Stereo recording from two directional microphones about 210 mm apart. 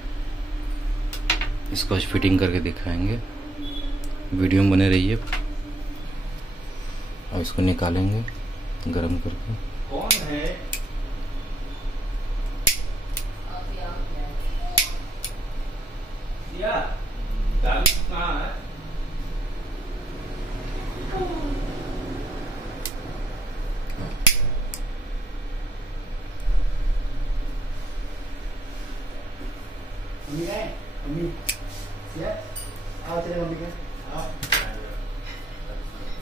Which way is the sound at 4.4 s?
Centre (ahead or behind).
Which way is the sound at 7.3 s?
15° left (ahead or behind).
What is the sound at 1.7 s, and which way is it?
Speech, centre (ahead or behind).